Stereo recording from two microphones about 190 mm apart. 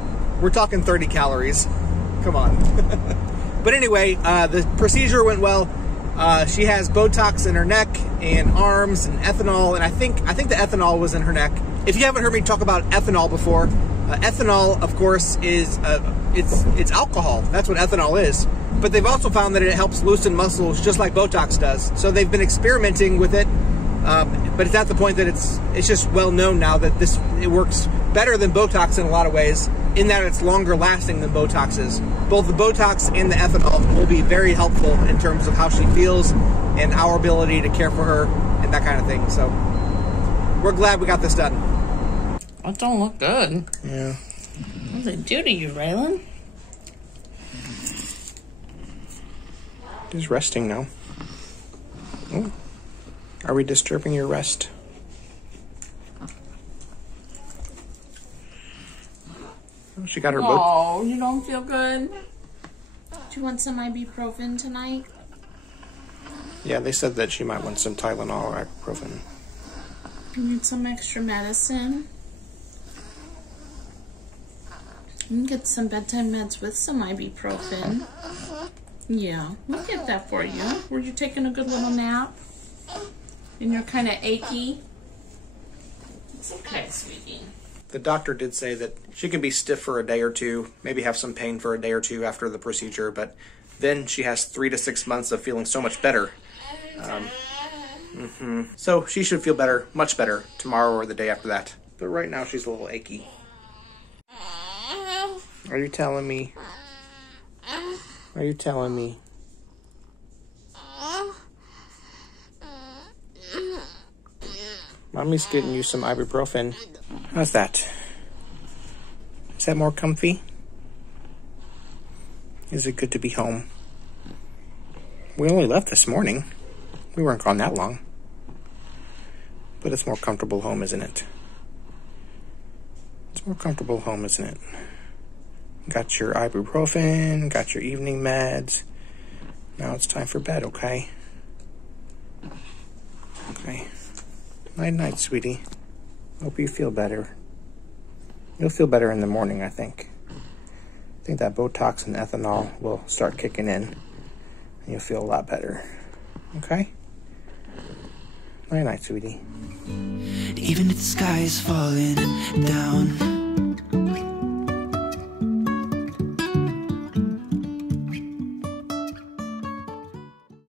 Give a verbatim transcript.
We're talking thirty calories. Come on. But anyway, uh, the procedure went well. Uh, she has Botox in her neck and arms and ethanol, and I think I think the ethanol was in her neck. If you haven't heard me talk about ethanol before, uh, ethanol, of course, is uh, it's it's alcohol. That's what ethanol is. But they've also found that it helps loosen muscles just like Botox does. So they've been experimenting with it, um, but it's at the point that it's it's just well known now that this it works better than Botox in a lot of ways, in that it's longer lasting than Botox is. Both the Botox and the ethanol will be very helpful in terms of how she feels and our ability to care for her and that kind of thing. So we're glad we got this done. That don't look good. Yeah. What does it do to you, Raylan? He's resting now. Oh. Are we disturbing your rest? Oh, she got her book. Oh, you don't feel good? Do you want some ibuprofen tonight? Yeah, they said that she might want some Tylenol or ibuprofen. You need some extra medicine? You can get some bedtime meds with some ibuprofen. Yeah, we'll get that for you. Were you taking a good little nap? And you're kind of achy? It's okay, sweetie. The doctor did say that she can be stiff for a day or two, maybe have some pain for a day or two after the procedure, but then she has three to six months of feeling so much better. Um, mm-hmm. So she should feel better, much better, tomorrow or the day after that. But right now she's a little achy. Are you telling me? Are you telling me? Mommy's getting you some ibuprofen. How's that? Is that more comfy? Is it good to be home? We only left this morning. We weren't gone that long. But it's more comfortable home, isn't it? It's more comfortable home, isn't it? Got your ibuprofen, got your evening meds. Now it's time for bed, okay? Okay. Night night, sweetie. Hope you feel better. You'll feel better in the morning, I think. I think that Botox and ethanol will start kicking in, and you'll feel a lot better. Okay? Night night, sweetie. Even if the sky is falling down,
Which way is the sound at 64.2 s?
65° right (ahead or behind).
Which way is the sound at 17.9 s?
5° left (ahead or behind).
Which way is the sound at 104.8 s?
5° right (ahead or behind).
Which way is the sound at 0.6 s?
5° left (ahead or behind).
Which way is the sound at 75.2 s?
70° right (ahead or behind).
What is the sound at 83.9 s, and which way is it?
A woman's voice, 75° right (ahead or behind).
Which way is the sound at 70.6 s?
65° right (ahead or behind).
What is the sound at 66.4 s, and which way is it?
Speech, centre (ahead or behind).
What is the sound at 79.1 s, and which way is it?
A woman's voice, 65° right (ahead or behind).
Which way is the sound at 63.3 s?
65° right (ahead or behind).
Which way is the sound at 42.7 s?
45° right (ahead or behind).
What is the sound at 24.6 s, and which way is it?
Speech, 5° left (ahead or behind).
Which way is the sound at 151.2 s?
15° left (ahead or behind).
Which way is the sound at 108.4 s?
25° left (ahead or behind).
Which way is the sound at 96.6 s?
50° right (ahead or behind).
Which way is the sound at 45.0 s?
40° right (ahead or behind).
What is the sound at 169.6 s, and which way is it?
Music, centre (ahead or behind).